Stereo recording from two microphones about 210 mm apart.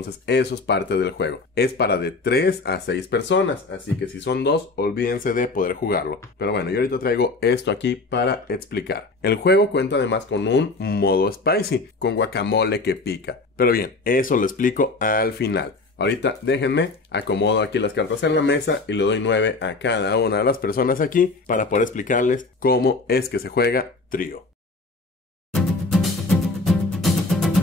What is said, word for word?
Entonces eso es parte del juego. Es para de tres a seis personas, así que si son dos, olvídense de poder jugarlo. Pero bueno, yo ahorita traigo esto aquí para explicar. El juego cuenta además con un modo spicy, con guacamole que pica. Pero bien, eso lo explico al final. Ahorita déjenme, acomodo aquí las cartas en la mesa y le doy nueve a cada una de las personas aquí para poder explicarles cómo es que se juega Trío.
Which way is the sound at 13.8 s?
40° left (ahead or behind).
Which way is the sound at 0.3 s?
55° left (ahead or behind).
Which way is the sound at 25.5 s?
Centre (ahead or behind).